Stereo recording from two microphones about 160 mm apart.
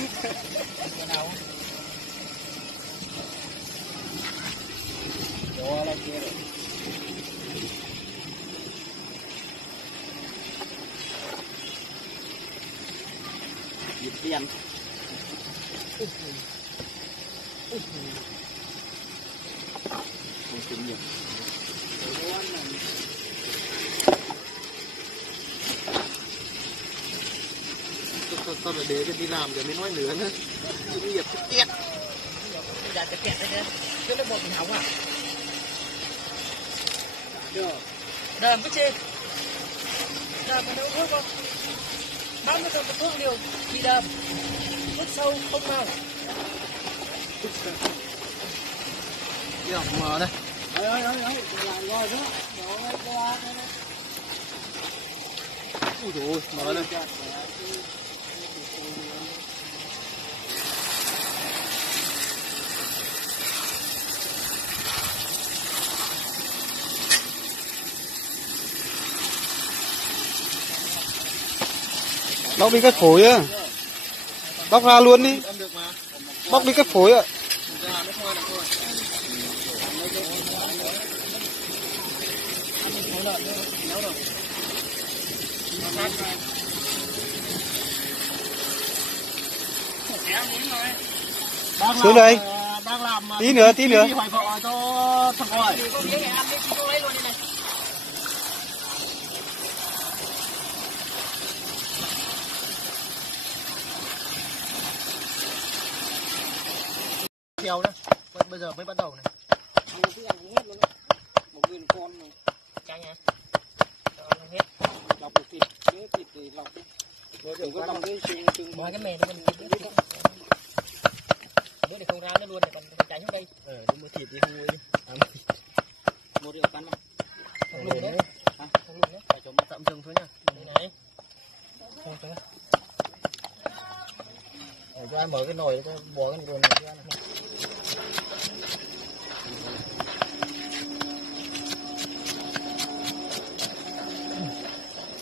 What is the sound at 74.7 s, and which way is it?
Speech, centre (ahead or behind).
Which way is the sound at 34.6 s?
60° left (ahead or behind).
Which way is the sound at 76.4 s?
Centre (ahead or behind).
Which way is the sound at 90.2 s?
5° right (ahead or behind).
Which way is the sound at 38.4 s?
55° left (ahead or behind).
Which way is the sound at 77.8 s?
Centre (ahead or behind).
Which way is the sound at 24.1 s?
5° left (ahead or behind).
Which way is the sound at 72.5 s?
Centre (ahead or behind).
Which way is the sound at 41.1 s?
55° left (ahead or behind).